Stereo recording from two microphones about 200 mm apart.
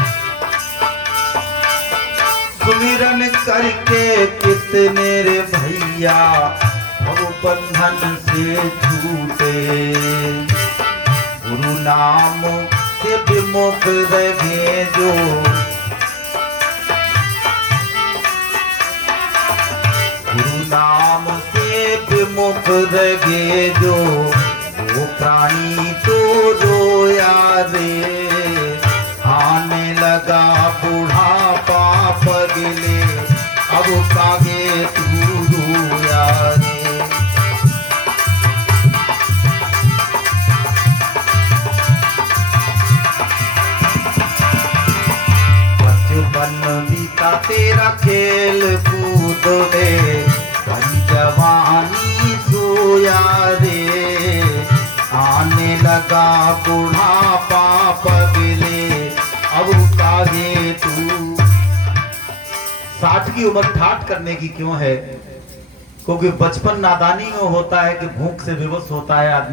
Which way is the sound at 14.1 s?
30° left (ahead or behind).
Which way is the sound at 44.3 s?
25° left (ahead or behind).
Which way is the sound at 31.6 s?
35° left (ahead or behind).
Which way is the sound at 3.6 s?
35° left (ahead or behind).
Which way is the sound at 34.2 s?
30° left (ahead or behind).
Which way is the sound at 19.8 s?
30° left (ahead or behind).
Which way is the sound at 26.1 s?
30° left (ahead or behind).